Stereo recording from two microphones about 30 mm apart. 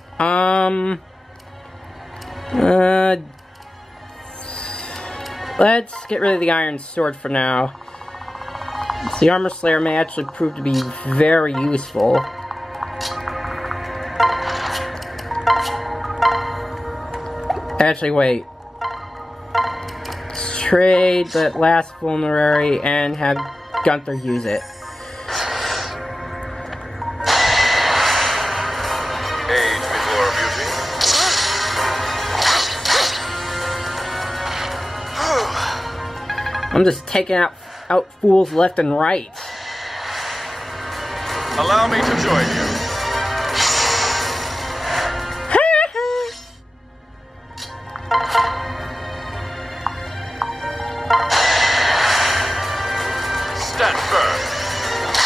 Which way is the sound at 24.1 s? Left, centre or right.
Centre.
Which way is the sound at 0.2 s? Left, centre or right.
Left.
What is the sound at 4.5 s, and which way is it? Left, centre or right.
Music, left.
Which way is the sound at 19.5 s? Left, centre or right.
Centre.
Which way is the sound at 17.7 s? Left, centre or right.
Left.